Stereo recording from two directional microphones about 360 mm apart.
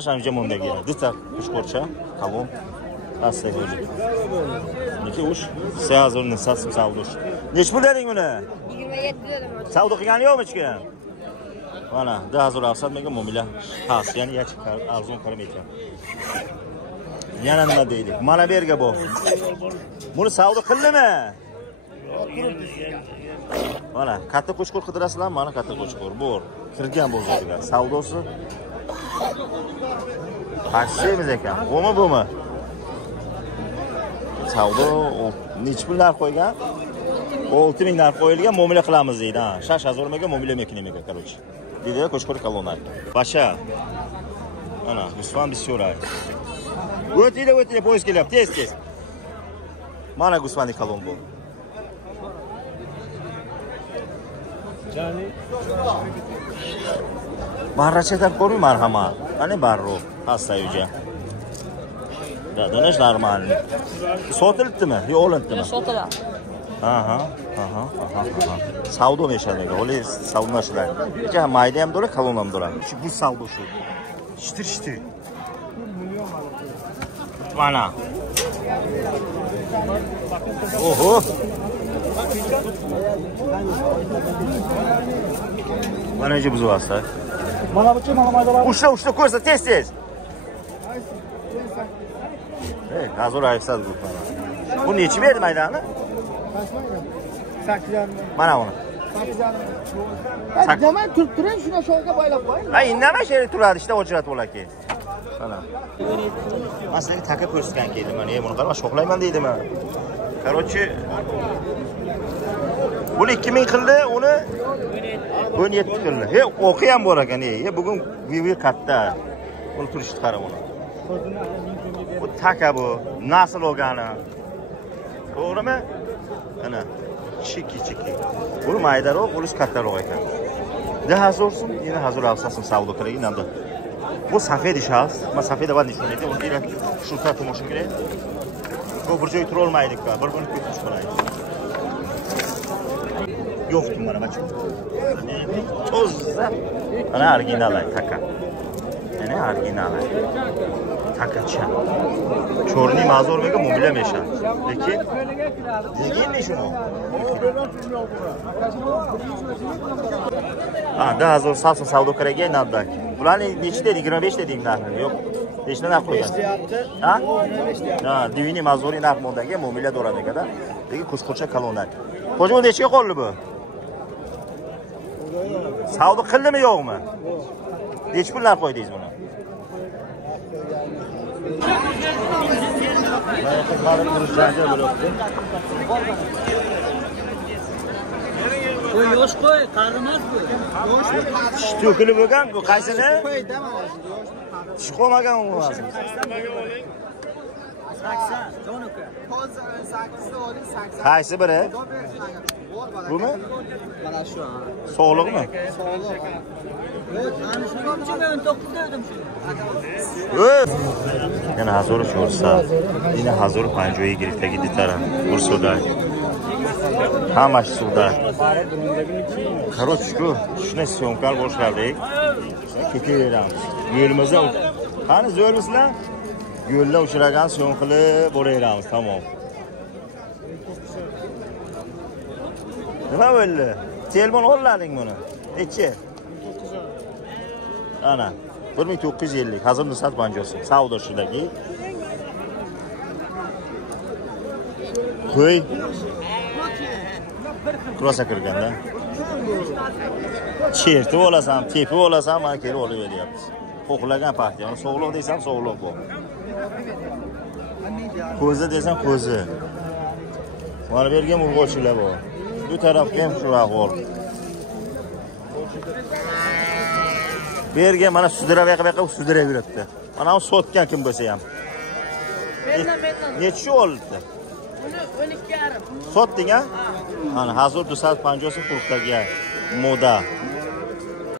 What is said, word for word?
همینجا موندگی هست. دو تا خوش خورچه تمام هسته گوجه نکی اوش سه هزار و نهصد سوداش نش پول دادین اونه یirmi yetti dedim سودا qilgani yo'qmi hech kim mana ده هزار و هفتصد mega muomala hast ya'ni yach arzon qaram ekan yana nima deylik mana bu yerga bu buni savdo qildimi mana katta qo'shqo'r qidirasizlar mana katta qo'shqo'r bor kirgan bozorga savdosi Paksimiz ekan. Bumi bumi. Savdo nech pul narx qo'ygan? olti ming narx qo'yilgan, muomala qilamiz deydi. Ha, shash hazor mega muomala mekinimiga, короче. Deydi, qo'shqo'r kolonlar. Basha. Ana, Ruslan bisyoray. O'tiydi, o'tiydi, poyezd kelyapti, tez tez. Mana Ruslanning kolon bu. Jani. Barrachadan ko'ring marhamat. Qani barro, hasta uyga. Da, danash normal. Sotilibdimi? Yo, olindimi? Sotiladi. Aha, aha, aha, aha. Savdo meshalaga, o'li savdolashilar. Kecha mayda ham dora, kolon ham dora. Shu bu savdo shu. Shitir shitir. Mana. Oho. Mana nechta buzuv asta? Mana buchi, mana maydalar. Ushla, ushla ko'rsa, tez tez. Ey, hazır ayıqsad bu. Bu nechi berdi maydani? sakkiz yarim. Mana buni. sakkiz yarim. Demay turib turing, shuna shoyga boylab qo'ying. Ha, indamay sher turadi, ishda o'chiradi bo'laki. Mana. Men sizga taka ko'rsatgan keldim. Mana, buni qarab, shoqlayman deydimi? Короче, buni ikki ming qildi, uni o'n yetti qildi. He, o'qi ham bor ekan, ey. Bugun vivi katta. Buni turishni qarab uni. Bu taka bu, nasl o'gani. To'g'rimi? Ana, chiki chiki. Bu maydaroq, ulis kattaroq ekan. De hazorsun, yine hazır alsasın savdo qilgan endi. Bu safed ish has. Men safeda va nishon edi. Uni shu ta tomosha kerak. Bu bir joy tura olmaydik va bir-birini ko'tib chiqaraylik. Yo'qdi mana bachim. Tozza. Ana original taka. Ana original. Takacha. Chorni mazor mega mo'mila mesha. Lekin deginmi shuni? Ha, ده هزار safsin savdo qilgan naddak. Bularni nechta dedi? yigirma besh deding narxi. Yo'q. Nechta narx qo'ygan? Ha? Ha, divini mazori narx moddaga muomala doradi ekada. Lekin qo'shqo'cha kolonlar. Qo'shqo'cha nechiga qoldi bu? Savdo qildimi yo'qmi? Nech pullar qo'ydingiz buni? Bu yosh qo'y, qarimas bu. To'kilib bo'lgan, bu qaysini? Qo'yda mana shu yosh. Tish qo'magan u. sakson, jon uka. sakkizta oling, sakson. Qaysi biri? Bumi? Mana shu. Sog'liqmi? Sog'liq. Yo'q, ana shu komchiga o'n to'qqiz dedim shu. Yana hazır şursa. Yine hazır panjoyi girifdagi ditara. Bursoda. Hamash suvda. Короче, shu, shuni syomkal boshladik. Ketaveramiz. Yo'limizda qani zo'rmisizlar? Yo'lda uchragan syom qilib boraveramiz, tamom. Nima bo'ldi? Telefon ollading buni. Nechi? Ana. bir ming to'qqiz yuz ellik. Hazır nisat banjosi. Savdoshidagi. Qo'y. Krosa kirganda. Chertib olasam, tepib olasam, mana kelib olib beryapmiz. Qo'qlagan paxta. Yani sog'liq desam, sog'liq bu. Qo'zi desam, qo'zi. Mana bergan urg'ochilar bor. Bu tarafga ham shu ahvol. Bergan mana sudira vaqa-vaqa sudira yuribdi. Mana u sotgan kim bo'lsa ham. Necha oldi? o'n ikki yarim. Sotding-a? Mana hazır dusat panjosi quruqdagi moda.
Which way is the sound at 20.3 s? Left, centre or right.
Left.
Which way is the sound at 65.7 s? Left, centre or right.
Centre.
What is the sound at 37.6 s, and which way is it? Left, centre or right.
A man's voice, left.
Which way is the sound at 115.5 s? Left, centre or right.
Centre.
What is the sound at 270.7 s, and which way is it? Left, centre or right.
Speech, left.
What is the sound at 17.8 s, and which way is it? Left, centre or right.
Speech, left.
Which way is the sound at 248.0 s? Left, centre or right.
Centre.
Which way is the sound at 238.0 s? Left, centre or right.
Left.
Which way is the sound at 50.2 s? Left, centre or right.
Centre.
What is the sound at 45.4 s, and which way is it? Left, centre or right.
Speech, left.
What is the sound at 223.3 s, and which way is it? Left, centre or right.
A man's voice, left.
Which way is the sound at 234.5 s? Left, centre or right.
Left.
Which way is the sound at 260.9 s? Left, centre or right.
Left.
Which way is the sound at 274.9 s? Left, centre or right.
Left.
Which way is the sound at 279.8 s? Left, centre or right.
Centre.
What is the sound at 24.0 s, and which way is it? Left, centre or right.
A man's voice, centre.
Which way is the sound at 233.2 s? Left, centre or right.
Left.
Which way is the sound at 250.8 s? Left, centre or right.
Centre.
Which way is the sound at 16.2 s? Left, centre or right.
Left.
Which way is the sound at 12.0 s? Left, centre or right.
Centre.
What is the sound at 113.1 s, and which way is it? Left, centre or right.
Speech, centre.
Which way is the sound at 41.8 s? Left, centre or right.
Centre.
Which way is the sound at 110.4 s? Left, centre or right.
Centre.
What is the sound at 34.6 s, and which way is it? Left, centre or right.
A man's voice, centre.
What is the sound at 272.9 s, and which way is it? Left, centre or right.
A man's voice, left.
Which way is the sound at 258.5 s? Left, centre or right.
Centre.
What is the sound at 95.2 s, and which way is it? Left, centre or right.
Speech, centre.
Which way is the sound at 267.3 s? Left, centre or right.
Centre.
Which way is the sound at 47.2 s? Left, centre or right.
Left.